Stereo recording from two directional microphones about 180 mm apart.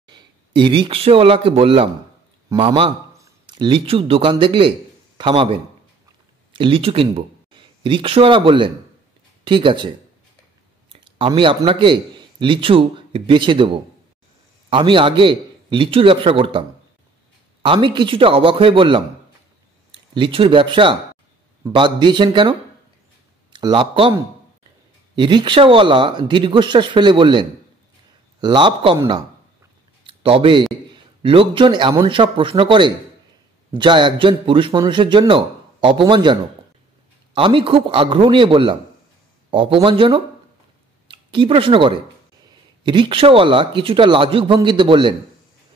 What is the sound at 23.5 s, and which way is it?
A man's voice, 25° right (ahead or behind).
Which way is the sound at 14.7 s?
30° right (ahead or behind).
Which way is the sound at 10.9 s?
30° right (ahead or behind).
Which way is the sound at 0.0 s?
25° right (ahead or behind).